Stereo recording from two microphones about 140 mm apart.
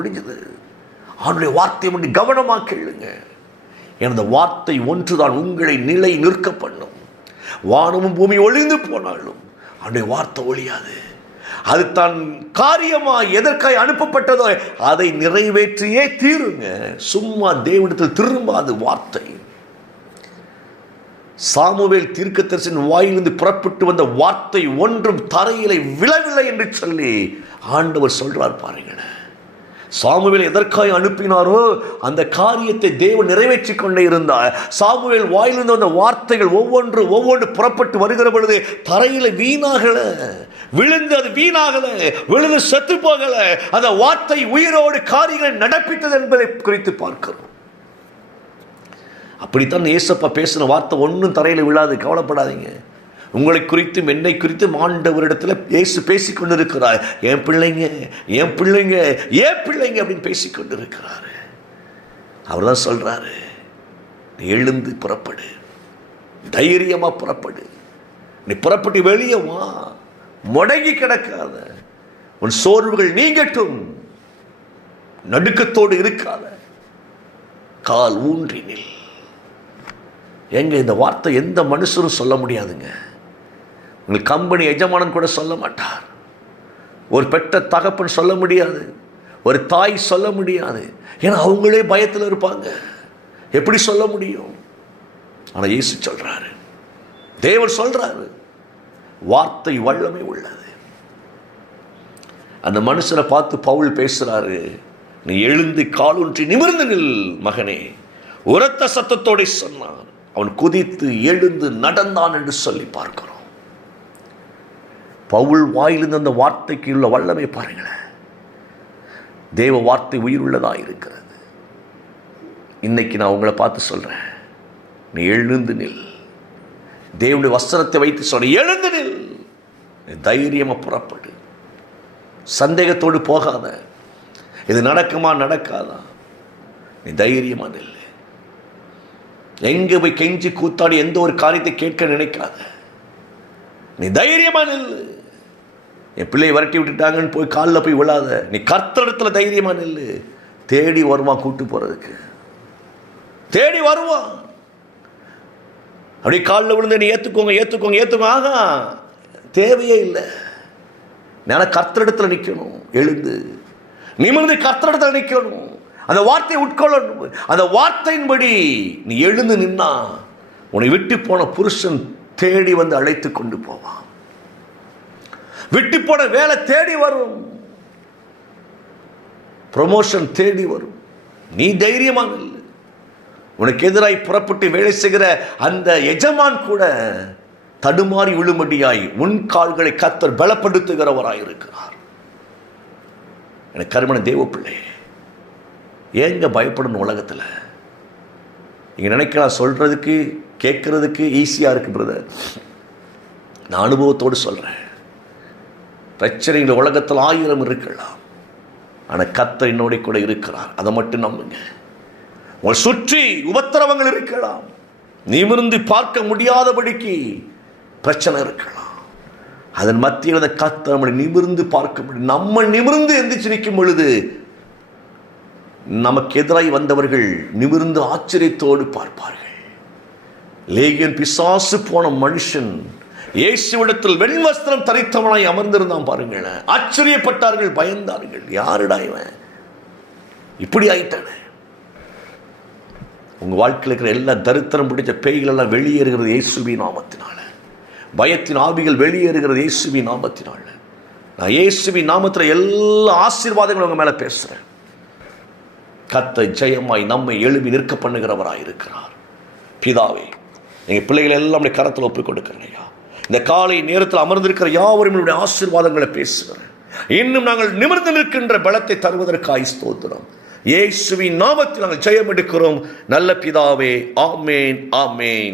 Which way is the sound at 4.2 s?
30° right (ahead or behind).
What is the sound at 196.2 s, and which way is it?
A man's voice, 35° right (ahead or behind).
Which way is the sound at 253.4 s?
25° right (ahead or behind).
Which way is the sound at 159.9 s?
30° right (ahead or behind).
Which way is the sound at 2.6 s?
30° right (ahead or behind).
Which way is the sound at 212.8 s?
35° right (ahead or behind).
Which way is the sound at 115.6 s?
10° left (ahead or behind).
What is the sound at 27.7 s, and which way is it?
A man's voice, 30° right (ahead or behind).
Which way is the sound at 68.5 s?
40° right (ahead or behind).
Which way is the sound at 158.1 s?
45° right (ahead or behind).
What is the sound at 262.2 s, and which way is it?
A man's voice, 60° right (ahead or behind).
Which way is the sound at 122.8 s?
20° right (ahead or behind).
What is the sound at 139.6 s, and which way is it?
A man's voice, 35° right (ahead or behind).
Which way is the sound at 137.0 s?
30° right (ahead or behind).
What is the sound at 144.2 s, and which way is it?
A man's voice, 40° right (ahead or behind).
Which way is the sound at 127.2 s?
25° right (ahead or behind).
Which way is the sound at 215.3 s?
40° right (ahead or behind).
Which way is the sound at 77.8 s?
30° right (ahead or behind).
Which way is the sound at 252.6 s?
30° right (ahead or behind).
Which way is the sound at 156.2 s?
30° right (ahead or behind).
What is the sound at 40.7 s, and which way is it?
A man's voice, 40° right (ahead or behind).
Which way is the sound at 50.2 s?
35° right (ahead or behind).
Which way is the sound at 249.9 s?
30° right (ahead or behind).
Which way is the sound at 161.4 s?
25° right (ahead or behind).